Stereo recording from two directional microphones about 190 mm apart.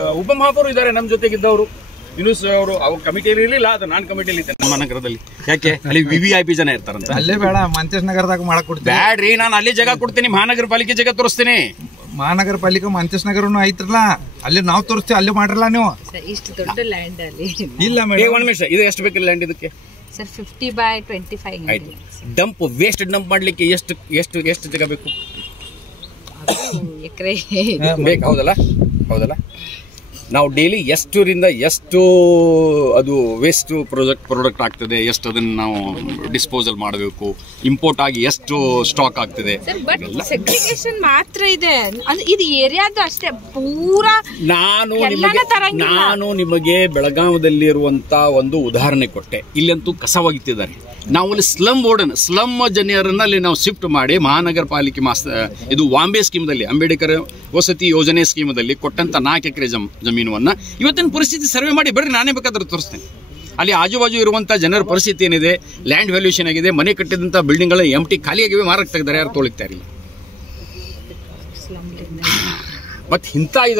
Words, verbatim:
ಉಪಮಹಾಪೌರು ಇದ್ದಾರೆ ನಮ್ಮ ಜೊತೆಗಿದ್ದವರು. ಯೂನುಸ್ ಅವರು ಅವ್ರ ಕಮಿಟಿಯಲ್ಲಿ ಇರಲಿಲ್ಲ, ಅದು ನಾನ್ ಕಮಿಟಿಯಲ್ಲಿ ಇದ್ದೆ ನಮ್ಮ ನಗರದಲ್ಲಿ. ಯಾಕೆ ಅಲ್ಲಿ ವಿ ವಿ ಐ ಪಿ ಜನ ಇರ್ತಾರಂತ. ಅಲ್ಲೇ ಬೇಡ, ಮಂತೇಶ್ ನಗರದಾಗ ಮಾಡಕ್ ಕೊಡ್ತೀನಿ. ಬ್ಯಾಡ್ರಿ, ನಾನು ಅಲ್ಲಿ ಜಾಗ ಕೊಡ್ತೀನಿ, ಮಹಾನಗರ ಪಾಲಿಕೆ ಜಾಗ ತೋರಿಸ್ತೀನಿ. ಮಹಾನಗರ ಪಾಲಿಕೆ ಮಂತೇಶ್ ನಗರನು ಐತ್ರಲ್ಲ, ಅಲ್ಲಿ ನಾವು ತೋರಿಸ್ತೀವಿ, ಅಲ್ಲಿ ಮಾಡ್ರಲ್ಲ ನೀವು. ಇಷ್ಟು ದೊಡ್ಡ ಲ್ಯಾಂಡ್ ಅಲ್ಲಿ ಇಲ್ಲ ಮೇಡಮ್. ಒಂದ್ ನಿಮಿಷ, ಇದು ಎಷ್ಟು ಬೇಕಿಲ್ಲ ಲ್ಯಾಂಡ್ ಇದಕ್ಕೆ sir? Fifty by twenty five. Dump waste dump ಮಾಡ್ಲಿಕ್ಕೆ ಎಷ್ಟು ಎಷ್ಟು ಎಷ್ಟು ಜಾಗ ಬೇಕು? ಎಕರೆ ಬೇಕು. ಹೌದಲ್ಲ ಹೌದಲ್ಲ ನಾವು ಡೈಲಿ ಎಷ್ಟರಿಂದ ಎಷ್ಟು ಅದು ವೇಸ್ಟ್ ಪ್ರಾಜೆಕ್ಟ್ ಪ್ರಾಡಕ್ಟ್ ಆಗ್ತದೆ, ಎಷ್ಟು ಅದನ್ನು ನಾವು ಡಿಸ್ಪೋಸಲ್ ಮಾಡಬೇಕು, ಇಂಪೋರ್ಟ್ ಆಗಿ ಎಷ್ಟು ಸ್ಟಾಕ್ ಆಗ್ತದೆ. ಬಟ್ ಸೆಗ್ರಿಗೇಷನ್ ಮಾತ್ರ ಇದೆ, ಇದು ಏರಿಯಾದ ಅಷ್ಟೇ ಪೂರಾ. ನಾನು ನಾನು ನಿಮಗೆ ಬೆಳಗಾವದಲ್ಲಿ ಇರುವಂತ ಒಂದು ಉದಾಹರಣೆ ಕೊಟ್ಟೆ. ಇಲ್ಲಂತೂ ಕಸ ಒಗಿತಿದ್ದಾರೆ. ನಾವು ಅಲ್ಲಿ ಸ್ಲಮ್ ಬೋರ್ಡನ್ ಸ್ಲಮ್ ಜನರನ್ನ ಅಲ್ಲಿ ನಾವು ಶಿಫ್ಟ್ ಮಾಡಿ ಮಹಾನಗರ ಪಾಲಿಕೆ ಮಾಸ್ ಇದು ವಾಂಬೆ ಸ್ಕೀಮ್ದಲ್ಲಿ ಅಂಬೇಡ್ಕರ್ ವಸತಿ ಯೋಜನೆ ಸ್ಕೀಮದಲ್ಲಿ ಕೊಟ್ಟಂತ ನಾಲ್ಕು ಎಕರೆ ಜಮ್ ಜಮೀನನ್ನ ಇವತ್ತಿನ ಪರಿಸ್ಥಿತಿ ಸರ್ವೆ ಮಾಡಿ ಬರ್ರಿ, ನಾನೇ ಬೇಕಾದ್ರೆ ತೋರಿಸ್ತೇನೆ. ಅಲ್ಲಿ ಆಜು ಬಾಜು ಇರುವಂತ ಜನರ ಪರಿಸ್ಥಿತಿ ಏನಿದೆ, ಲ್ಯಾಂಡ್ ವ್ಯಾಲ್ಯೂಷನ್ ಆಗಿದೆ, ಮನೆ ಕಟ್ಟಿದಂತ ಬಿಲ್ಡಿಂಗ್ ಗಳ ಎಂ ಟಿ ಖಾಲಿಯಾಗಿವೆ, ಮಾರಕ್ಕೆ ತೆಗೆದಾರೆ, ಯಾರು ತೊಳಿತಾ ಇಲ್ಲ. ಮತ್ತೆ ಇಂಥ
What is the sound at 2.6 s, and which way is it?
Speech, 35° left (ahead or behind).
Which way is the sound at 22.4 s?
50° left (ahead or behind).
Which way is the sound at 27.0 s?
10° right (ahead or behind).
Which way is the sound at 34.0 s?
25° left (ahead or behind).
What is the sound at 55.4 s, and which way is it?
Speech, centre (ahead or behind).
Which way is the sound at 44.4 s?
50° left (ahead or behind).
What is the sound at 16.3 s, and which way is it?
Speech, 55° right (ahead or behind).